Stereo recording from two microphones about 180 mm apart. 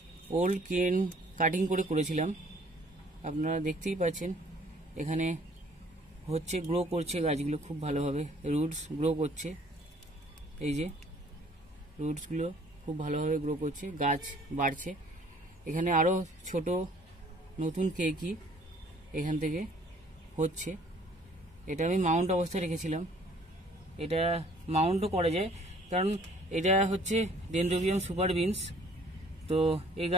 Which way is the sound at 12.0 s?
40° right (ahead or behind).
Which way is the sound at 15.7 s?
45° right (ahead or behind).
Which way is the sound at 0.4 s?
45° right (ahead or behind).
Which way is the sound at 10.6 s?
40° right (ahead or behind).